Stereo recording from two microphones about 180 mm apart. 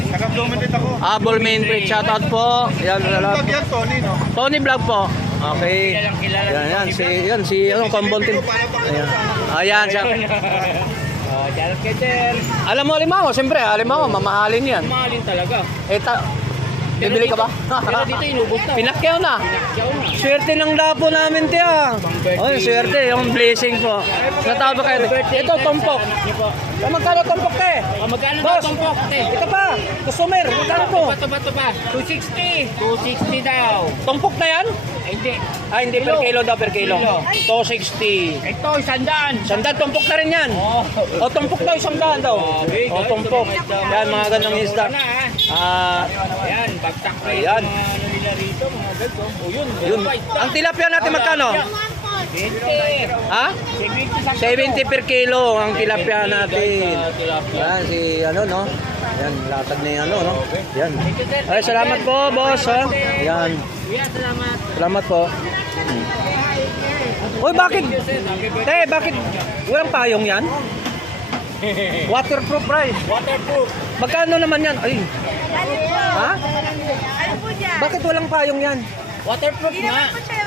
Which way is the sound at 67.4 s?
10° left (ahead or behind).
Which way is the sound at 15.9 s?
5° left (ahead or behind).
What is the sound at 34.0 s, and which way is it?
A man's voice, 5° right (ahead or behind).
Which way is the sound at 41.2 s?
10° right (ahead or behind).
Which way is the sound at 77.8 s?
15° right (ahead or behind).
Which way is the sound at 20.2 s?
10° right (ahead or behind).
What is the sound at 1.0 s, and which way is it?
Speech, centre (ahead or behind).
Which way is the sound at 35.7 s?
10° right (ahead or behind).